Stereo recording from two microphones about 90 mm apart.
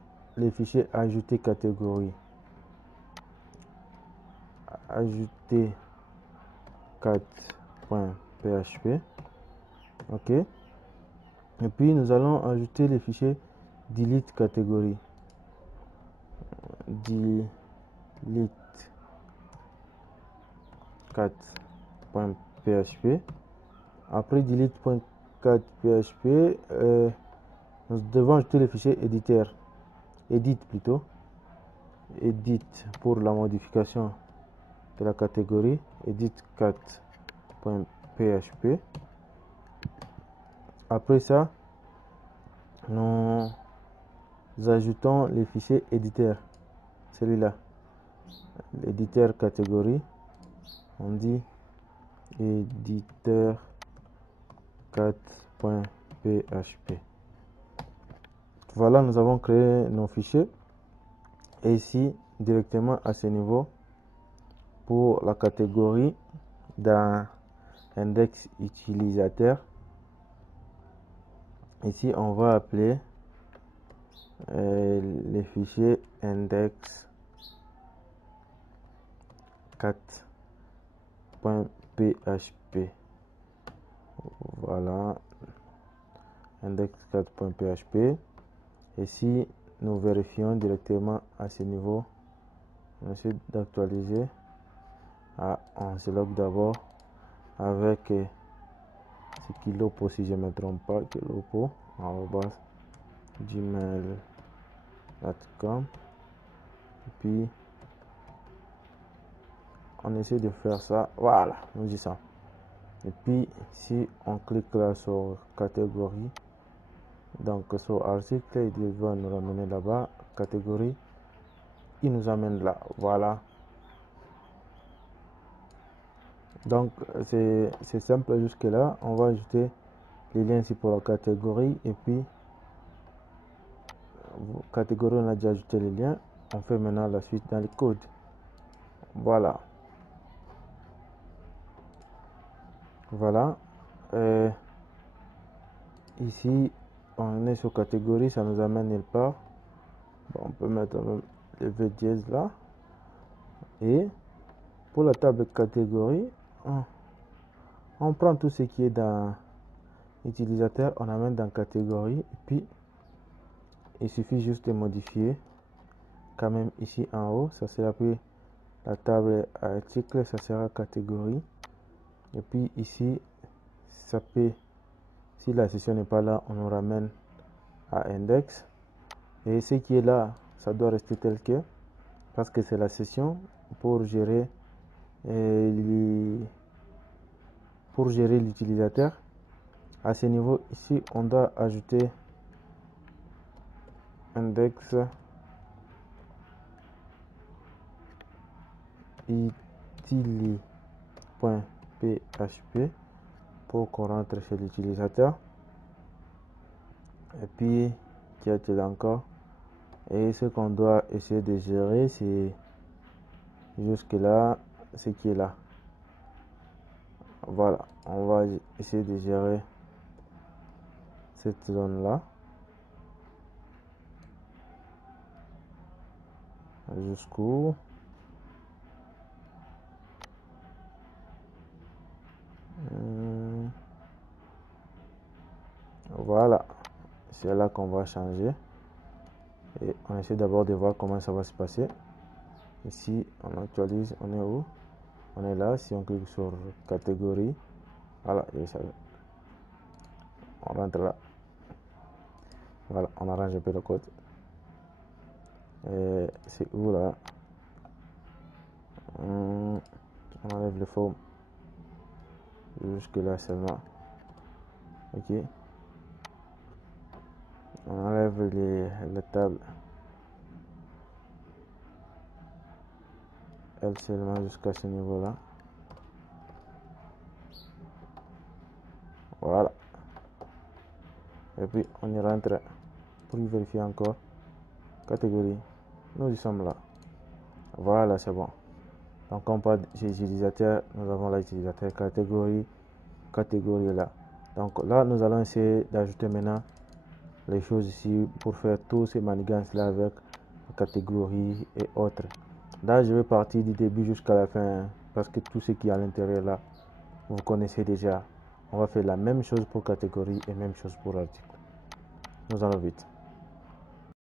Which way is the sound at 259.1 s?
20° right (ahead or behind).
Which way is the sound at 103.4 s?
20° right (ahead or behind).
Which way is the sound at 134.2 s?
25° right (ahead or behind).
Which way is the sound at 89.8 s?
25° right (ahead or behind).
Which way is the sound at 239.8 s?
25° right (ahead or behind).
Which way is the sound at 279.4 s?
25° right (ahead or behind).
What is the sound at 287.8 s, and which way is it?
Speech, 25° right (ahead or behind).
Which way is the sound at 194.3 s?
20° right (ahead or behind).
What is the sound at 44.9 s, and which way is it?
Speech, 25° right (ahead or behind).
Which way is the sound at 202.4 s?
25° right (ahead or behind).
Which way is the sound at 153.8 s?
25° right (ahead or behind).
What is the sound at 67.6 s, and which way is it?
Speech, 25° right (ahead or behind).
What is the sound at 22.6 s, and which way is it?
A man's voice, 20° right (ahead or behind).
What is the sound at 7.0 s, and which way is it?
Speech, 25° right (ahead or behind).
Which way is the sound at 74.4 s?
20° right (ahead or behind).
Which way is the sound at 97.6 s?
25° right (ahead or behind).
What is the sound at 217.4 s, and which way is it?
Speech, 25° right (ahead or behind).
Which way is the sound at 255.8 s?
25° right (ahead or behind).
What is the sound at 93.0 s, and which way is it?
Speech, 25° right (ahead or behind).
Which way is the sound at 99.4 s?
25° right (ahead or behind).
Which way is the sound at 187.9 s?
25° right (ahead or behind).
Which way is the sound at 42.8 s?
25° right (ahead or behind).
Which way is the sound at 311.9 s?
Centre (ahead or behind).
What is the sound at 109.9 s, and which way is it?
Speech, 25° right (ahead or behind).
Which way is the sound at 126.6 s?
20° right (ahead or behind).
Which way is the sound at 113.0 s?
25° right (ahead or behind).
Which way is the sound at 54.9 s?
20° right (ahead or behind).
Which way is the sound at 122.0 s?
25° right (ahead or behind).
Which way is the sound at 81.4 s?
20° right (ahead or behind).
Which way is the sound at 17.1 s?
25° right (ahead or behind).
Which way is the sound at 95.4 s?
25° right (ahead or behind).